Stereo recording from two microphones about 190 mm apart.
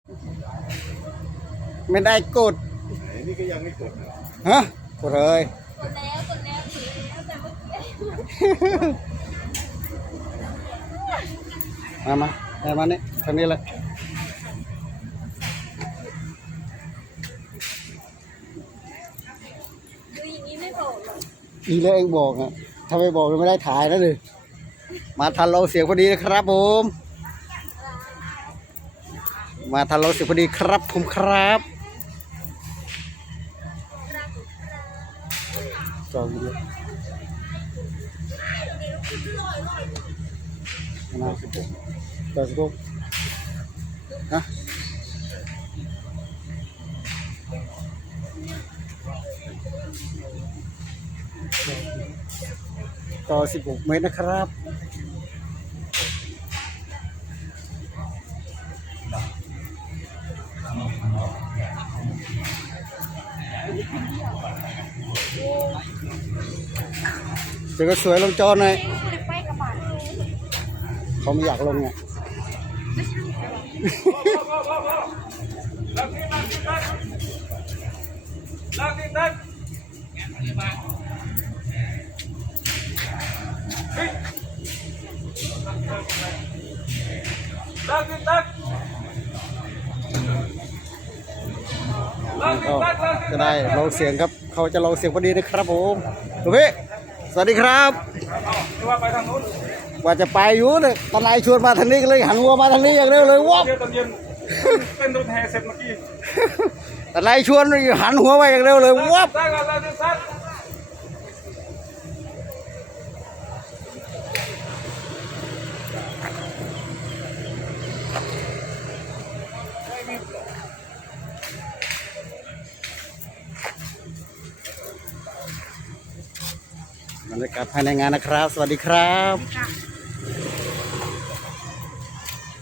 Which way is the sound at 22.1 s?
25° right (ahead or behind).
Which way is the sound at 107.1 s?
Centre (ahead or behind).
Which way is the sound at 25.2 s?
5° right (ahead or behind).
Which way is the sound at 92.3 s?
5° right (ahead or behind).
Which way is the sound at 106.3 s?
10° right (ahead or behind).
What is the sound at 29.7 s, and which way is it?
Speech, centre (ahead or behind).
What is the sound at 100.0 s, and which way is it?
A man's voice, 10° right (ahead or behind).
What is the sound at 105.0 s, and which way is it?
A man's voice, 20° left (ahead or behind).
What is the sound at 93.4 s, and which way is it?
A man's voice, centre (ahead or behind).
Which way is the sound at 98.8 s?
15° left (ahead or behind).